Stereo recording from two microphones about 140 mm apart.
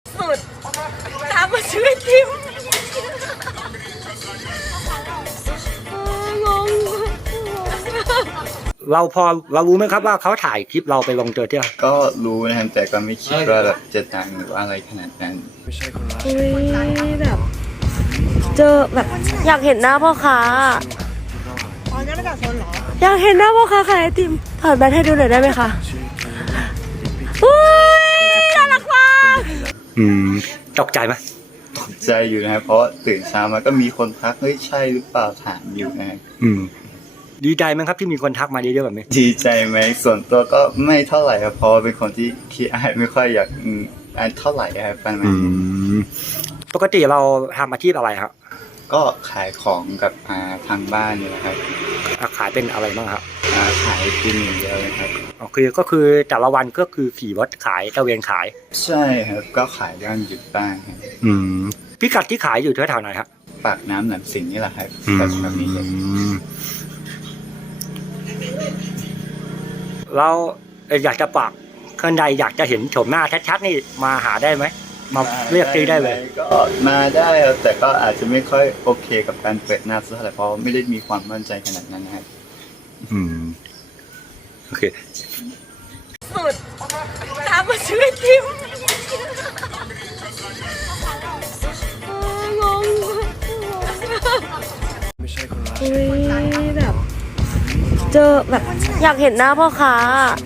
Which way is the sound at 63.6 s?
40° left (ahead or behind).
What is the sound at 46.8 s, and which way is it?
Speech, 15° left (ahead or behind).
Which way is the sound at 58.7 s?
45° left (ahead or behind).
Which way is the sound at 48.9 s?
50° left (ahead or behind).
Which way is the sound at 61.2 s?
10° left (ahead or behind).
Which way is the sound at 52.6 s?
10° left (ahead or behind).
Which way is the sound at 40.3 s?
45° left (ahead or behind).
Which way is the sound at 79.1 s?
35° left (ahead or behind).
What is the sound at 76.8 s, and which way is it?
Speech, 40° left (ahead or behind).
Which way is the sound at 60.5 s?
45° left (ahead or behind).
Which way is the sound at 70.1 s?
15° left (ahead or behind).